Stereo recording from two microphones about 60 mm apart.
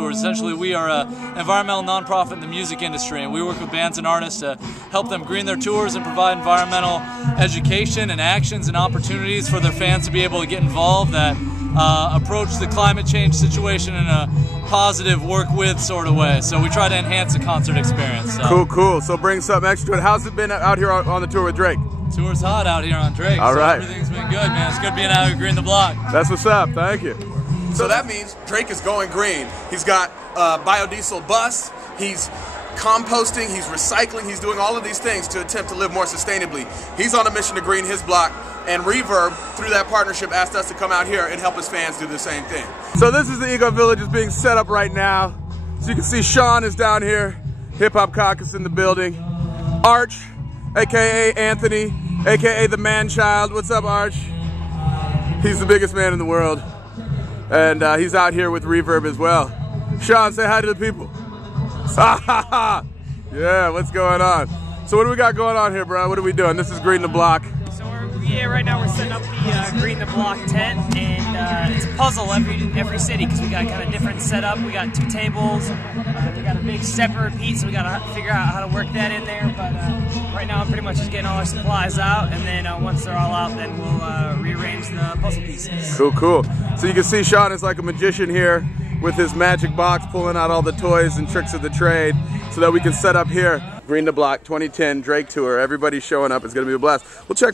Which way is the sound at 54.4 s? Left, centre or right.
Left.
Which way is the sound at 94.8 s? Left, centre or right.
Left.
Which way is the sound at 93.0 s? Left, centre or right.
Left.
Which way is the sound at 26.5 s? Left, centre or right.
Centre.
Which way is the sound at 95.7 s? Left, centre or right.
Centre.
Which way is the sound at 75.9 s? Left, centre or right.
Left.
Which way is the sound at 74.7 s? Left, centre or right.
Centre.